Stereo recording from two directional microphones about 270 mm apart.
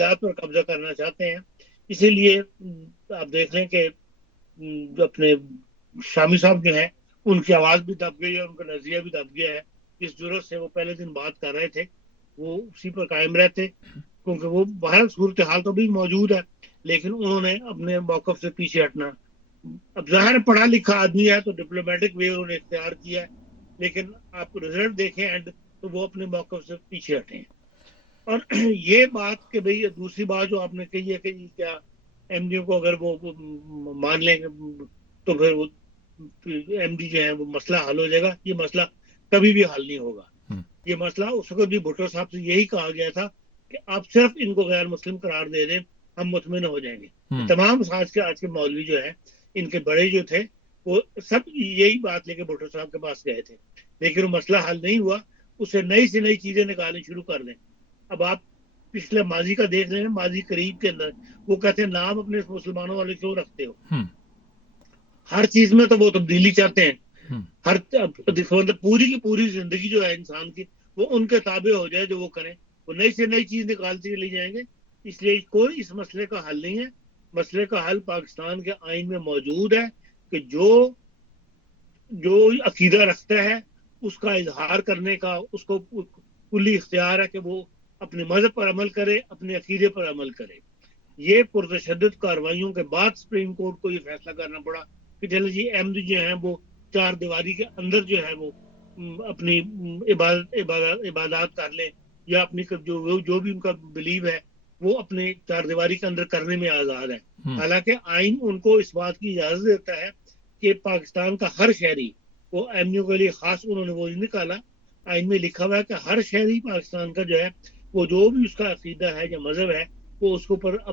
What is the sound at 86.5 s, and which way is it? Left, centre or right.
Speech, centre.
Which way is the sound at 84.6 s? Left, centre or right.
Centre.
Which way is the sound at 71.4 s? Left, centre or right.
Centre.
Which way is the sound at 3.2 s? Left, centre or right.
Right.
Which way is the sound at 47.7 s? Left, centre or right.
Centre.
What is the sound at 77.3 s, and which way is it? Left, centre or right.
A man's voice, centre.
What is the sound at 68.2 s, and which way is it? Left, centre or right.
A man's voice, centre.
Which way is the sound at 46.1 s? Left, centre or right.
Centre.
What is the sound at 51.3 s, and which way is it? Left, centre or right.
Speech, centre.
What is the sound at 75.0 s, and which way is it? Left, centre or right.
A man's voice, centre.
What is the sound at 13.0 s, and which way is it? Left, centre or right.
A man's voice, centre.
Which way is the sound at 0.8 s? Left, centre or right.
Centre.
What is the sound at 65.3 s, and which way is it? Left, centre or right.
A man's voice, centre.